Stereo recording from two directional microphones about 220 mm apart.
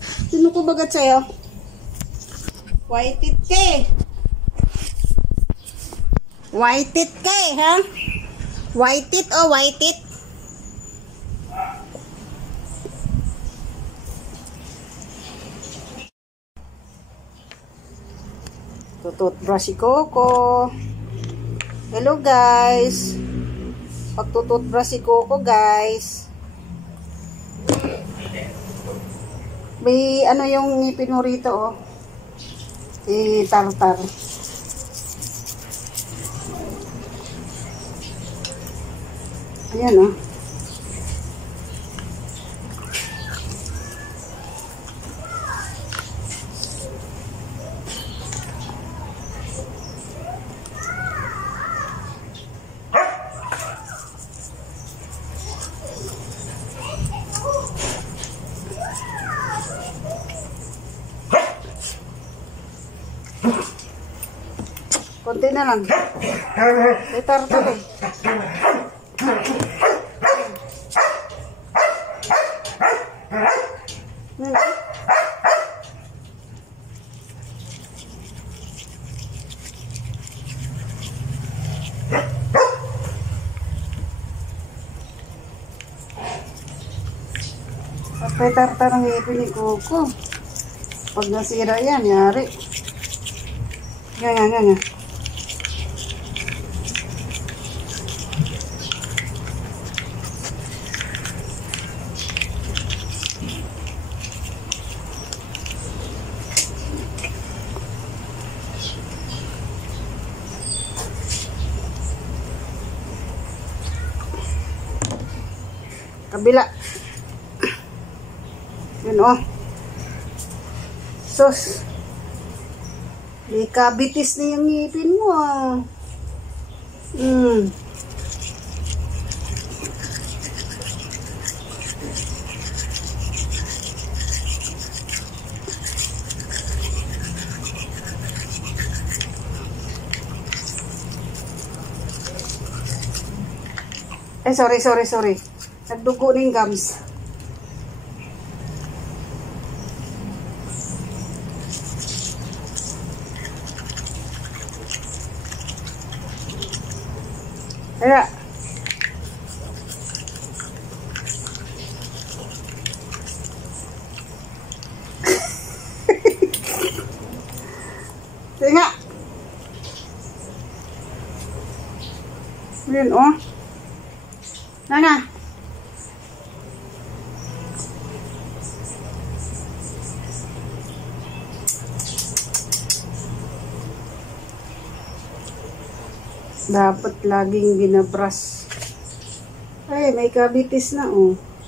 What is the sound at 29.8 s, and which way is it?
Speech, centre (ahead or behind).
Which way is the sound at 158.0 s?
Centre (ahead or behind).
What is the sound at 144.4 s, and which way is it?
A woman's voice, centre (ahead or behind).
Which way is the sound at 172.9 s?
Centre (ahead or behind).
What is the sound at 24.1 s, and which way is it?
Speech, centre (ahead or behind).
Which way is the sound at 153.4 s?
10° right (ahead or behind).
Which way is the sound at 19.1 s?
15° left (ahead or behind).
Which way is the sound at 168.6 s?
Centre (ahead or behind).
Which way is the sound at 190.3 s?
15° right (ahead or behind).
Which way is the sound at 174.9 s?
5° left (ahead or behind).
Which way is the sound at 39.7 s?
Centre (ahead or behind).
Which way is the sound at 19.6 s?
Centre (ahead or behind).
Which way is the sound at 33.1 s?
Centre (ahead or behind).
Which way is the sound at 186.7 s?
Centre (ahead or behind).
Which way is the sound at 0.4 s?
15° right (ahead or behind).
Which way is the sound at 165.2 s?
Centre (ahead or behind).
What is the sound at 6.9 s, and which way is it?
A child's voice, 15° right (ahead or behind).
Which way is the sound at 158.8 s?
15° right (ahead or behind).